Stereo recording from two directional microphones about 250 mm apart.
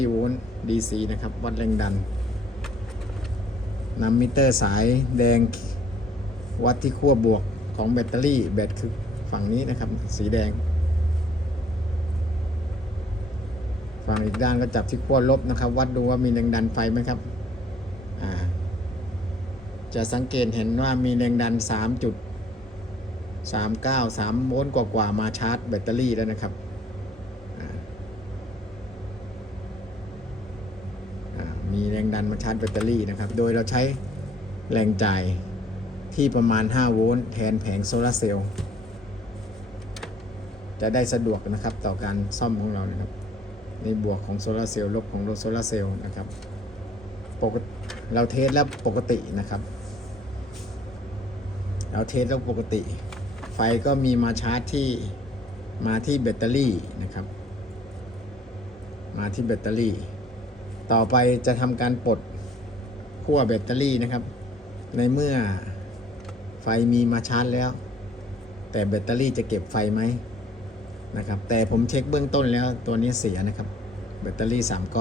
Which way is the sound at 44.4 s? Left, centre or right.
Left.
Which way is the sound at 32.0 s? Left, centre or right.
Left.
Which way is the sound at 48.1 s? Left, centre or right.
Left.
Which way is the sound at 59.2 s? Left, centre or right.
Left.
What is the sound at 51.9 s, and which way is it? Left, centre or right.
A man's voice, left.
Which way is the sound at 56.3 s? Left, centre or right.
Left.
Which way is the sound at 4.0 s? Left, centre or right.
Left.